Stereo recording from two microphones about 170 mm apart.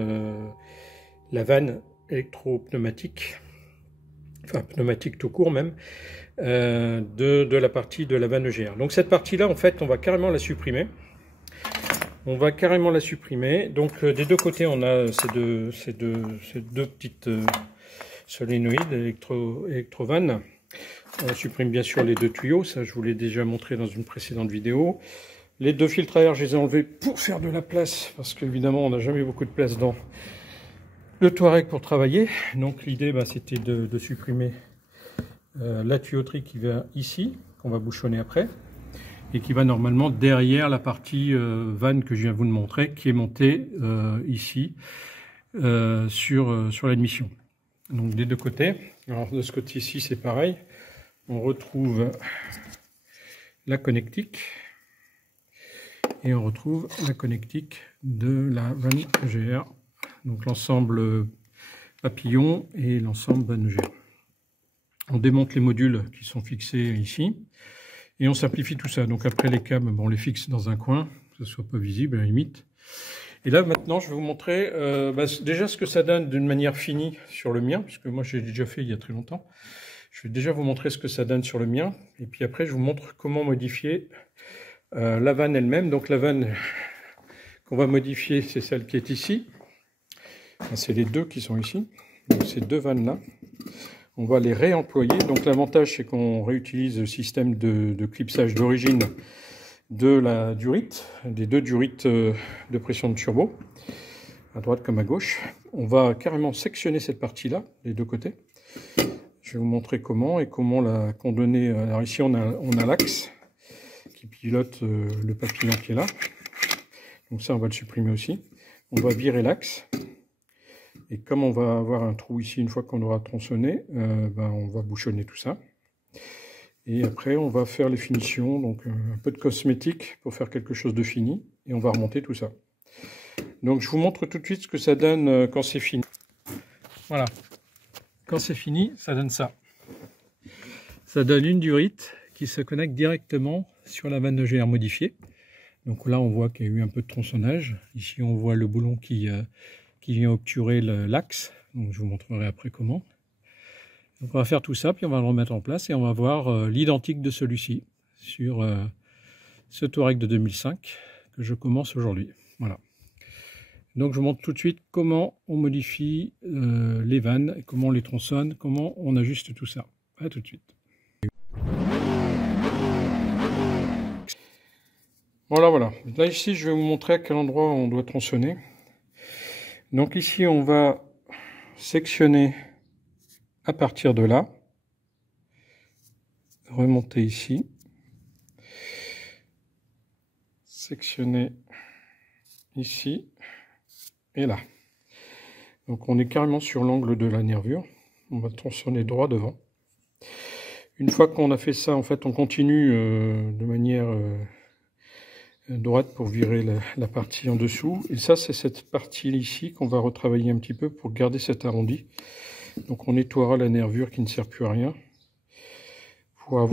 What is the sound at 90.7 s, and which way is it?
Speech, centre (ahead or behind).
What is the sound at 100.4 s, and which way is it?
Speech, 20° left (ahead or behind).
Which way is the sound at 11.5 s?
Centre (ahead or behind).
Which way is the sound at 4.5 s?
Centre (ahead or behind).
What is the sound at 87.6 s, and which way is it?
Speech, centre (ahead or behind).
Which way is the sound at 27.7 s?
Centre (ahead or behind).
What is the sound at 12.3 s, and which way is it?
Speech, 10° right (ahead or behind).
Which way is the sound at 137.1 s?
5° left (ahead or behind).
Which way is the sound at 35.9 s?
20° left (ahead or behind).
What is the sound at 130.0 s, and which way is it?
Speech, 5° left (ahead or behind).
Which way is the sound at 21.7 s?
Centre (ahead or behind).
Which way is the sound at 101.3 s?
Centre (ahead or behind).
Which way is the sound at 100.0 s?
Centre (ahead or behind).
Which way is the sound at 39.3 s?
5° left (ahead or behind).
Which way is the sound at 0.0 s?
Centre (ahead or behind).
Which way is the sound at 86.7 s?
5° right (ahead or behind).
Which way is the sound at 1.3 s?
Centre (ahead or behind).